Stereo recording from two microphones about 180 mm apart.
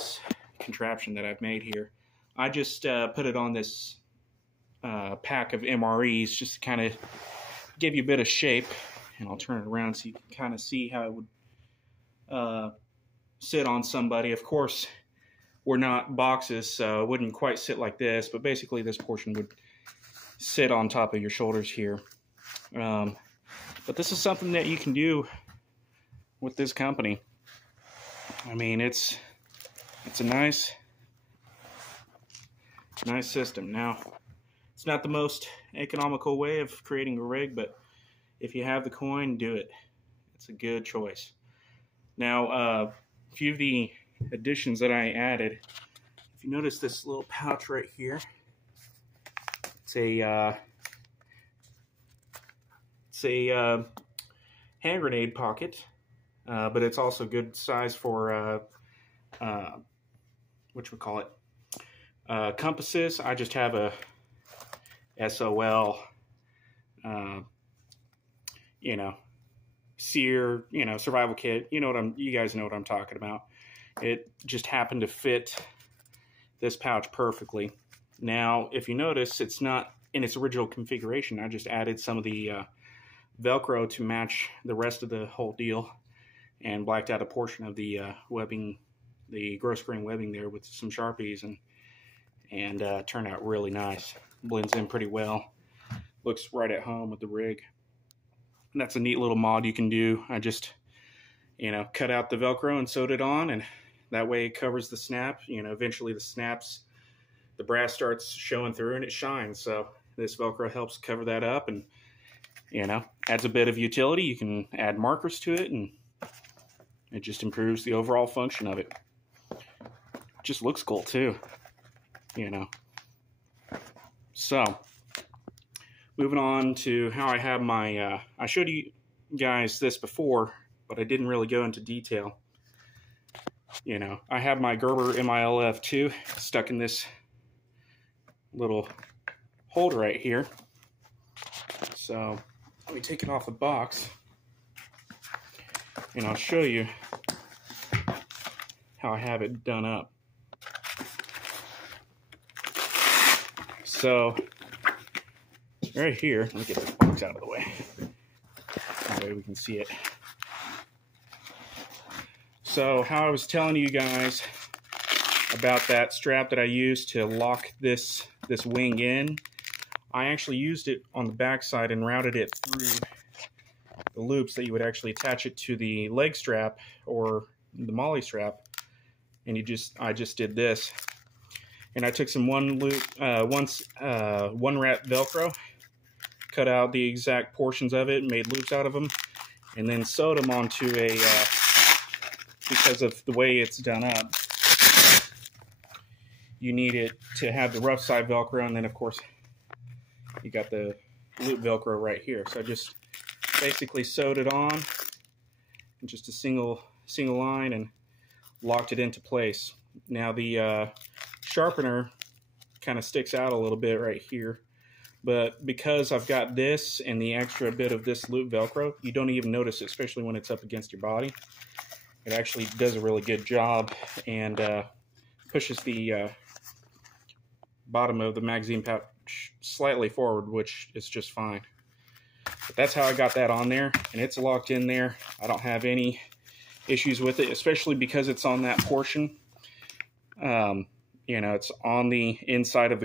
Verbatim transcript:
contraption that I've made here. I just uh, put it on this uh, pack of M R Es just to kind of give you a bit of shape. And I'll turn it around so you can kind of see how it would uh, sit on somebody. Of course, we're not boxes, so it wouldn't quite sit like this, but basically this portion would sit on top of your shoulders here. Um, but this is something that you can do with this company. I mean, it's it's a nice nice system. Now, it's not the most economical way of creating a rig, but if you have the coin, do it. It's a good choice. Now, uh, a few of the additions that I added, if you notice this little pouch right here, it's a uh, it's a uh, hand grenade pocket, uh, but it's also good size for uh, uh, what we call it uh, compasses. I just have a S O L, uh, you know, SEER, you know, survival kit. You know what I'm. You guys know what I'm talking about. It just happened to fit this pouch perfectly. Now, if you notice, it's not in its original configuration. I just added some of the uh, Velcro to match the rest of the whole deal, and blacked out a portion of the uh, webbing, the gross grain webbing there with some Sharpies, and and uh, turned out really nice. Blends in pretty well. Looks right at home with the rig. And that's a neat little mod you can do. I just, you know, cut out the Velcro and sewed it on, and that way it covers the snap. You know, eventually the snaps, the brass starts showing through and it shines. So this Velcro helps cover that up, and, you know, adds a bit of utility. You can add markers to it, and it just improves the overall function of it. Just looks cool too, you know. So, moving on to how I have my, uh, I showed you guys this before, but I didn't really go into detail. You know, I have my Gerber M I L F two stuck in this little holder right here. So, let me take it off the box, and I'll show you how I have it done up. So, right here, let me get this box out of the way. That way we can see it. So, how I was telling you guys about that strap that I used to lock this, this wing in, I actually used it on the back side and routed it through the loops that you would actually attach it to the leg strap or the MOLLE strap. And you just, I just did this. And I took some one loop, uh, once, uh, one wrap Velcro, cut out the exact portions of it, made loops out of them, and then sewed them onto a, uh, because of the way it's done up, you need it to have the rough side Velcro, and then of course you got the loop Velcro right here. So I just basically sewed it on in just a single, single line and locked it into place. Now the uh, sharpener kind of sticks out a little bit right here, but because I've got this and the extra bit of this loop Velcro, you don't even notice it, especially when it's up against your body. It actually does a really good job and uh, pushes the uh, bottom of the magazine pouch slightly forward, which is just fine. But that's how I got that on there, and it's locked in there. I don't have any issues with it, especially because it's on that portion. Um, you know, it's on the inside of the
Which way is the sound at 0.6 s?
5° left (ahead or behind).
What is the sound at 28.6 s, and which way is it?
Speech, centre (ahead or behind).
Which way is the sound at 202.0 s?
5° right (ahead or behind).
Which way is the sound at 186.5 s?
Centre (ahead or behind).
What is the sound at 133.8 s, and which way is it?
Speech, centre (ahead or behind).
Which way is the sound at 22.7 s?
Centre (ahead or behind).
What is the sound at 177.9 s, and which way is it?
Speech, centre (ahead or behind).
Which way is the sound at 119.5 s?
10° left (ahead or behind).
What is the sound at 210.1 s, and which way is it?
Speech, 5° right (ahead or behind).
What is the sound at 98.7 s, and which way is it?
Speech, centre (ahead or behind).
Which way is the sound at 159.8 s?
Centre (ahead or behind).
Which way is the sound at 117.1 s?
Centre (ahead or behind).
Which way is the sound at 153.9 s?
5° right (ahead or behind).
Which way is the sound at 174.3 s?
5° right (ahead or behind).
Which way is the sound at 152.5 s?
5° left (ahead or behind).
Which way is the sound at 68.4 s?
10° left (ahead or behind).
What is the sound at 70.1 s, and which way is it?
Speech, 10° left (ahead or behind).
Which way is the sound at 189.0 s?
10° left (ahead or behind).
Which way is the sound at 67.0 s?
5° left (ahead or behind).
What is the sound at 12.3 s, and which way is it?
Speech, centre (ahead or behind).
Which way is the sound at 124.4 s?
Centre (ahead or behind).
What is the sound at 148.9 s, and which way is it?
Speech, 5° right (ahead or behind).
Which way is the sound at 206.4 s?
5° right (ahead or behind).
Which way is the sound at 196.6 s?
Centre (ahead or behind).